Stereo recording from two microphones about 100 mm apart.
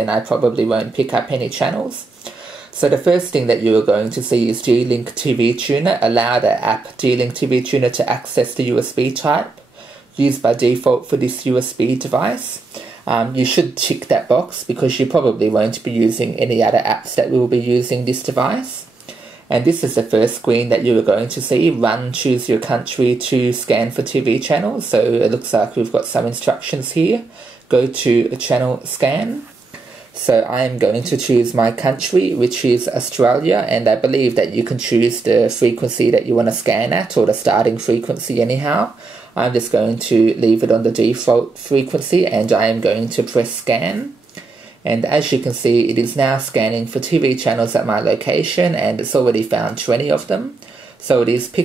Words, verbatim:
and I probably won't pick up any channels. So the first thing that you are going to see is G-Link T V Tuner. Allow the app G-Link T V Tuner to access the U S B type used by default for this U S B device. Um, you should tick that box because you probably won't be using any other apps that will be using this device. And this is the first screen that you are going to see. Run, choose your country to scan for T V channels. So it looks like we've got some instructions here. Go to a channel scan. So I am going to choose my country, which is Australia, and I believe that you can choose the frequency that you want to scan at, or the starting frequency anyhow. I'm just going to leave it on the default frequency, and I am going to press scan. And as you can see, it is now scanning for T V channels at my location, and it's already found twenty of them. So it is picking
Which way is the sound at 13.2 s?
50° right (ahead or behind).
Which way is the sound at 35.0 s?
15° right (ahead or behind).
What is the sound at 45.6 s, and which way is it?
Speech, 60° right (ahead or behind).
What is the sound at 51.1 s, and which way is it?
Speech, 65° right (ahead or behind).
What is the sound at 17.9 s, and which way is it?
Speech, 50° right (ahead or behind).